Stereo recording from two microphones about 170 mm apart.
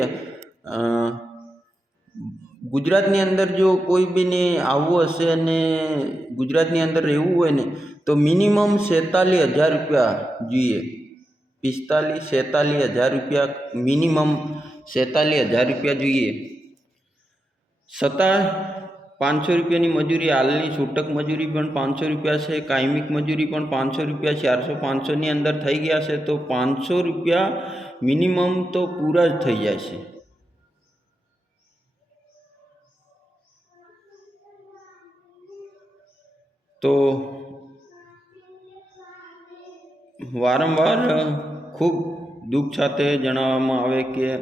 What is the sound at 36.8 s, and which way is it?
A man's voice, centre (ahead or behind).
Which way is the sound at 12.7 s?
5° right (ahead or behind).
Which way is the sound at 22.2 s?
Centre (ahead or behind).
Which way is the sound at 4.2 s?
Centre (ahead or behind).